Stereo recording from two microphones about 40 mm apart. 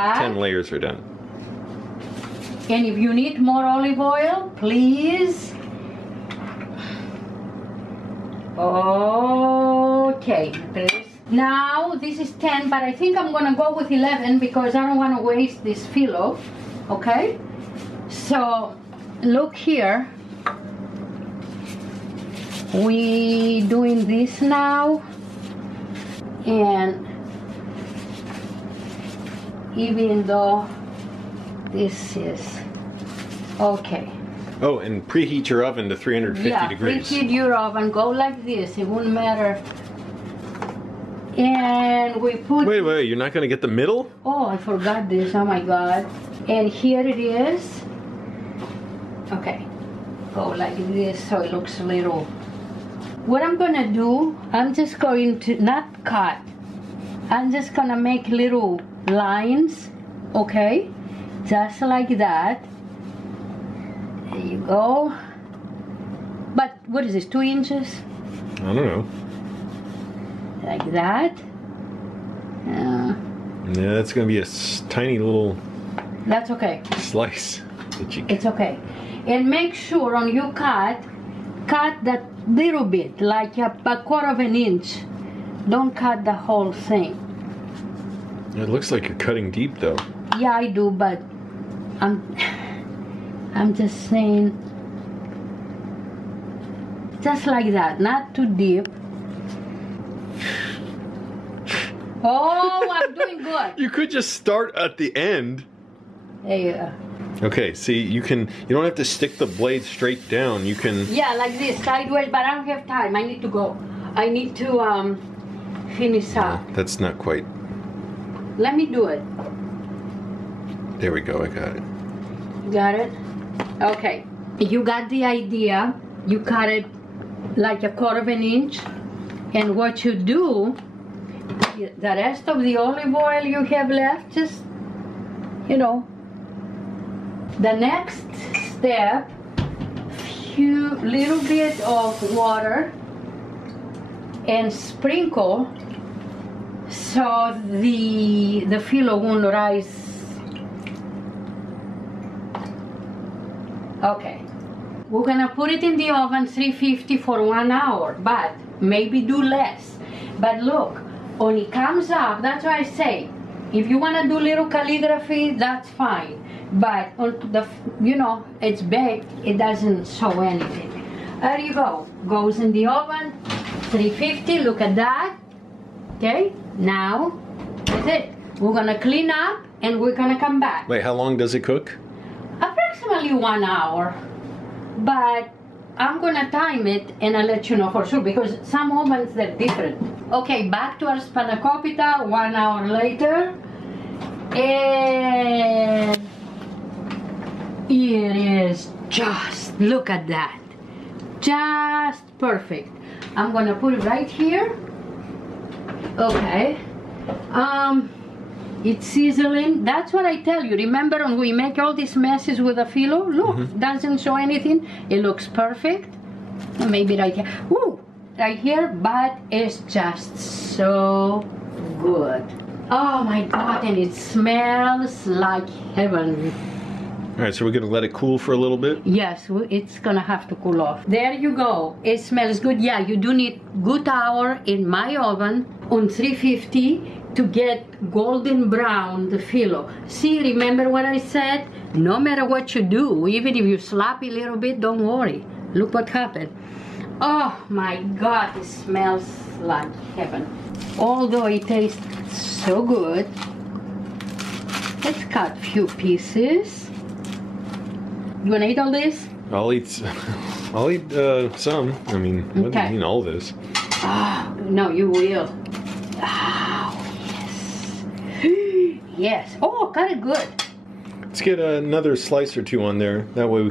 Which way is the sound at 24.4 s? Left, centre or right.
Centre.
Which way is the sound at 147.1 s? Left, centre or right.
Centre.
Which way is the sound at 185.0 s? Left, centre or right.
Centre.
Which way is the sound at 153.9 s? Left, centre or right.
Centre.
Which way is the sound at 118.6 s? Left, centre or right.
Centre.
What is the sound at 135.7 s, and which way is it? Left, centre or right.
A woman's voice, centre.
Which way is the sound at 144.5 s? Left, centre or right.
Centre.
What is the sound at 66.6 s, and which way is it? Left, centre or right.
A woman's voice, right.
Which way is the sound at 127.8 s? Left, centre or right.
Centre.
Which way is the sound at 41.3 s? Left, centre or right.
Centre.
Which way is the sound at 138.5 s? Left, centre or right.
Centre.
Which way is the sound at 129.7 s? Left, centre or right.
Centre.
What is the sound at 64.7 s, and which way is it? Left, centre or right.
A woman's voice, centre.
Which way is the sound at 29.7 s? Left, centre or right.
Centre.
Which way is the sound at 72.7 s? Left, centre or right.
Centre.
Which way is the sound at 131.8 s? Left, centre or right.
Centre.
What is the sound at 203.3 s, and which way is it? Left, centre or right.
A woman's voice, centre.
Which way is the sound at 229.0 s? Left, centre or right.
Right.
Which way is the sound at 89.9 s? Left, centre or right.
Centre.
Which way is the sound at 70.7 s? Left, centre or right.
Centre.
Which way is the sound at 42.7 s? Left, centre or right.
Centre.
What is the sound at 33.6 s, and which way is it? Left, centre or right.
Speech, centre.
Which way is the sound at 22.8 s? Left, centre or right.
Centre.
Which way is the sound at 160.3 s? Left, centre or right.
Centre.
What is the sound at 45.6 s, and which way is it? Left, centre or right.
Speech, centre.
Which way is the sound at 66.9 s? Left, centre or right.
Centre.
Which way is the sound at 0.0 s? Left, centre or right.
Centre.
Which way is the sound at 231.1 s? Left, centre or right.
Centre.